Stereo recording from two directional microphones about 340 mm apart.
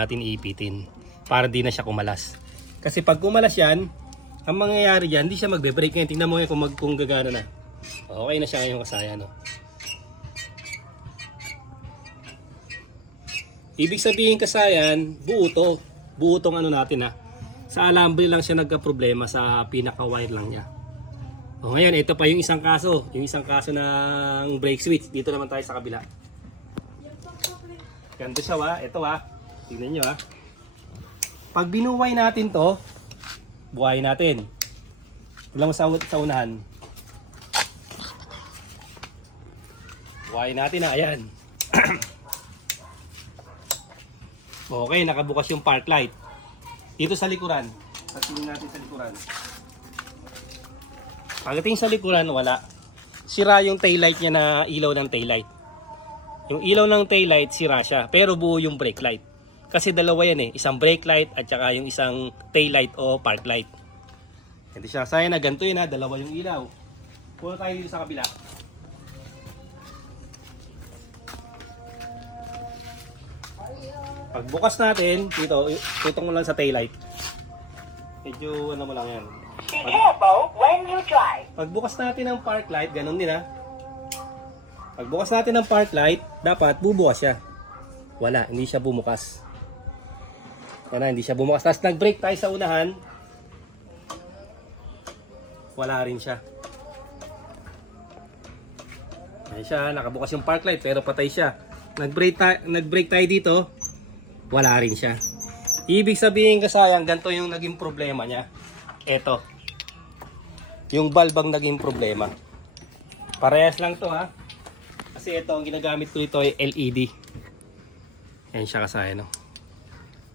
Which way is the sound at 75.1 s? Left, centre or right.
Centre.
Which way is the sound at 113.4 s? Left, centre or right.
Centre.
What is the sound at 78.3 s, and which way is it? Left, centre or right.
Speech, centre.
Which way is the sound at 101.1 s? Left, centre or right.
Centre.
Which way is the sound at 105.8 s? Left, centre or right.
Right.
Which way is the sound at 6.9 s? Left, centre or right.
Centre.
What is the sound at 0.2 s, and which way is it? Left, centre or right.
Speech, centre.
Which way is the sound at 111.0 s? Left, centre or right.
Centre.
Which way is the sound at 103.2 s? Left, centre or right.
Right.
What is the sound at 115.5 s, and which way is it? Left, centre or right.
Speech, centre.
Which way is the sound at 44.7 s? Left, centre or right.
Left.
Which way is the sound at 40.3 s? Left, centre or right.
Left.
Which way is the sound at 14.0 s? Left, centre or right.
Centre.